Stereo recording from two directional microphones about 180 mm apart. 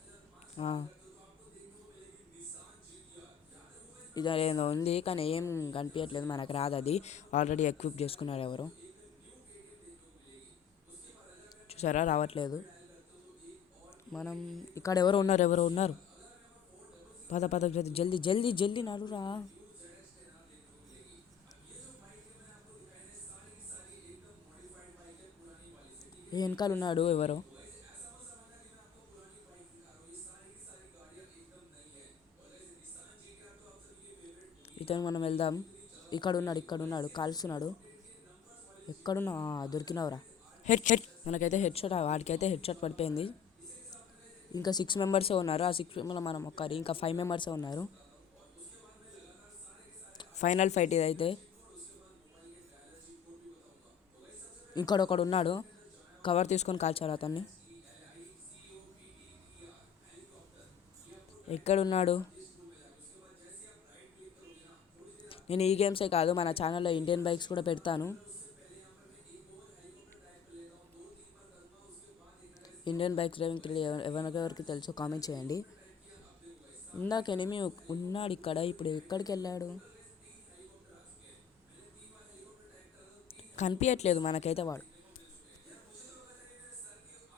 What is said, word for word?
ఇది ఏదో ఉంది కానీ ఏం కనిపించట్లేదు, మనకు రాదు. అది ఆల్రెడీ ఎక్విప్ చేసుకున్నారు ఎవరు, చూసారా రావట్లేదు. మనం ఇక్కడ ఎవరో ఉన్నారు, ఎవరో ఉన్నారు. పద పద జల్దీ జల్దీ జల్దీ నడురా. వెనకాల ఉన్నాడు ఎవరో. ఇతను మనం వెళ్దాం. ఇక్కడ ఉన్నాడు, ఇక్కడ ఉన్నాడు, కాల్స్తున్నాడు. ఎక్కడున్నా దొరికినావురా. హెడ్ షాట్, మనకైతే హెడ్ షాట్, వాడికైతే హెడ్ షాట్ పడిపోయింది. ఇంకా సిక్స్ మెంబర్సే ఉన్నారు. ఆ సిక్స్ మెంబర్లో మనం ఒక్కరి, ఇంకా ఫైవ్ మెంబర్సే ఉన్నారు. ఫైనల్ ఫైట్ ఇదైతే. ఇంకొకడు ఉన్నాడు, కవర్ తీసుకొని కాల్చాడు అతన్ని. ఎక్కడున్నాడు? నేను ఈ గేమ్సే కాదు మన ఛానల్లో ఇండియన్ బైక్స్ కూడా పెడతాను. ఇండియన్ బైక్ డ్రైవింగ్ త్రీ ఎవరికెవరికి తెలుసో కామెంట్ చేయండి. ఇందాక ఎనిమి ఉన్నాడు ఇక్కడ, ఇప్పుడు ఎక్కడికి వెళ్ళాడు కనిపించట్లేదు మనకైతే. వాడు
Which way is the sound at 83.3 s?
40° left (ahead or behind).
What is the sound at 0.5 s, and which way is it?
Speech, 35° left (ahead or behind).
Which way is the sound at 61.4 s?
35° left (ahead or behind).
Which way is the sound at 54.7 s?
20° left (ahead or behind).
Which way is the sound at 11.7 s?
40° left (ahead or behind).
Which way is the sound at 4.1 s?
25° left (ahead or behind).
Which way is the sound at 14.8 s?
20° left (ahead or behind).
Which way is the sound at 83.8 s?
40° left (ahead or behind).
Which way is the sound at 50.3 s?
40° left (ahead or behind).